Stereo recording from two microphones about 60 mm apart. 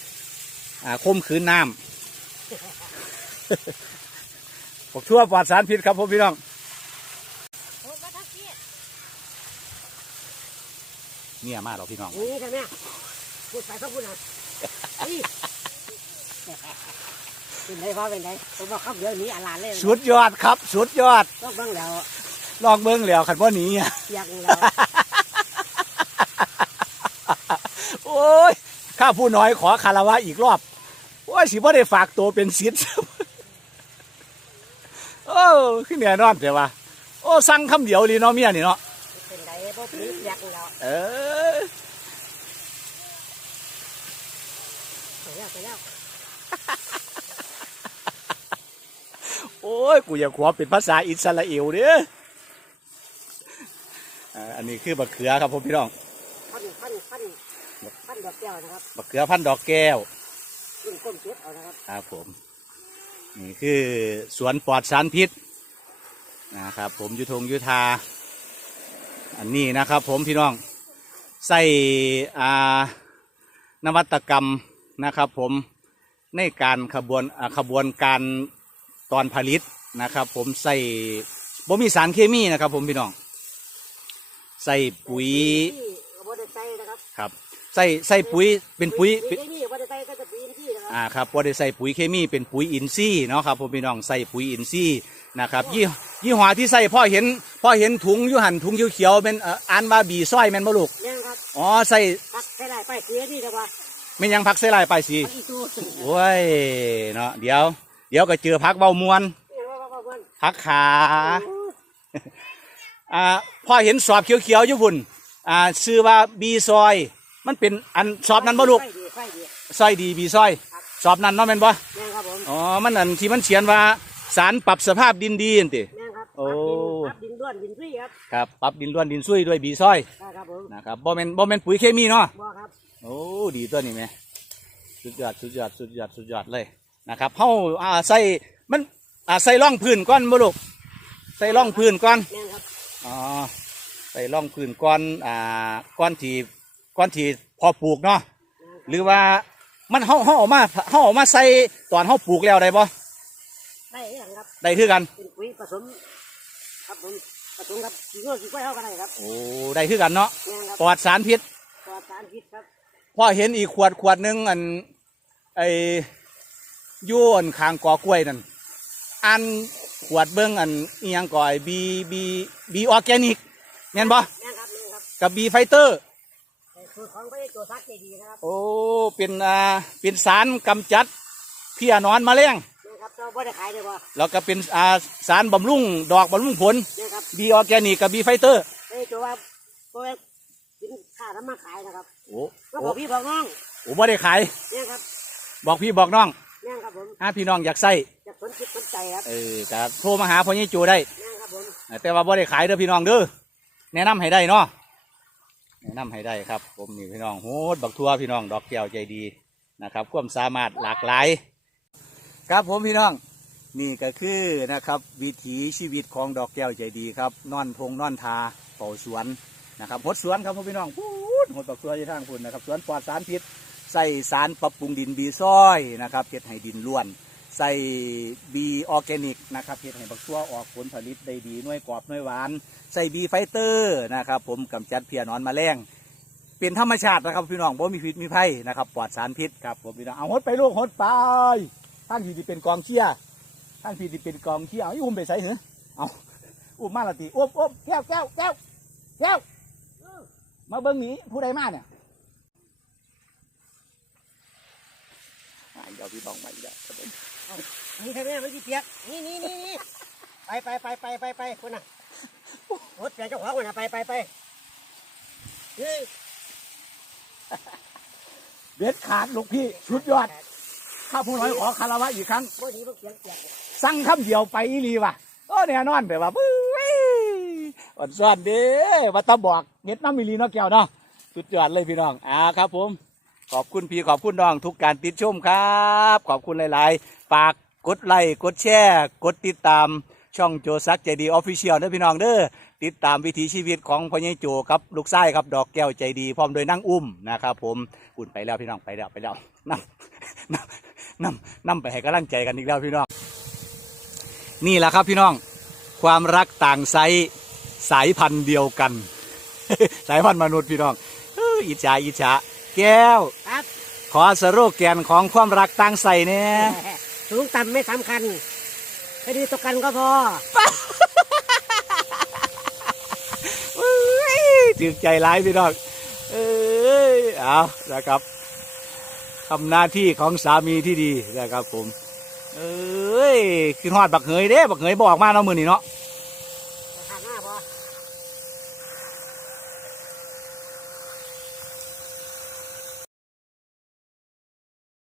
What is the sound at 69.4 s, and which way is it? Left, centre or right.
A man's voice, centre.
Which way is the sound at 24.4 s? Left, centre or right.
Centre.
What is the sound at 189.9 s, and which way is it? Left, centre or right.
Speech, centre.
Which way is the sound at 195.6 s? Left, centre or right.
Left.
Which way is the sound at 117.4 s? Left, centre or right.
Centre.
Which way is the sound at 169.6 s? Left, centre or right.
Right.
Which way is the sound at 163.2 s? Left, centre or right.
Centre.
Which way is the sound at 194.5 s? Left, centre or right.
Right.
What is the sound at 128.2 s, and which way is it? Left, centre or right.
Speech, left.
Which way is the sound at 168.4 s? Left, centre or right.
Right.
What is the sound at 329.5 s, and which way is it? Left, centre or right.
Speech, centre.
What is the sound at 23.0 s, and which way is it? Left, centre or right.
Speech, centre.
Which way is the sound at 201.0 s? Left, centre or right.
Right.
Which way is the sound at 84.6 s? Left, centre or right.
Centre.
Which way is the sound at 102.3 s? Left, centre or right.
Right.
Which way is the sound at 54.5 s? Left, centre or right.
Centre.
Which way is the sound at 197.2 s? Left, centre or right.
Left.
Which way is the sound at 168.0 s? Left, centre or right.
Centre.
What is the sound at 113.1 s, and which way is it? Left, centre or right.
Speech, centre.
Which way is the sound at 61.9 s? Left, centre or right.
Right.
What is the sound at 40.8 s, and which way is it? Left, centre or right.
Speech, centre.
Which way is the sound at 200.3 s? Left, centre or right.
Centre.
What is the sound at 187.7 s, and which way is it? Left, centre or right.
Speech, centre.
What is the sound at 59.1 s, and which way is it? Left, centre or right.
Speech, centre.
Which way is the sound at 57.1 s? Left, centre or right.
Right.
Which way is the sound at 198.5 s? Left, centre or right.
Right.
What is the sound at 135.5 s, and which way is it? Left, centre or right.
Speech, left.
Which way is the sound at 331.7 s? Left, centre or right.
Left.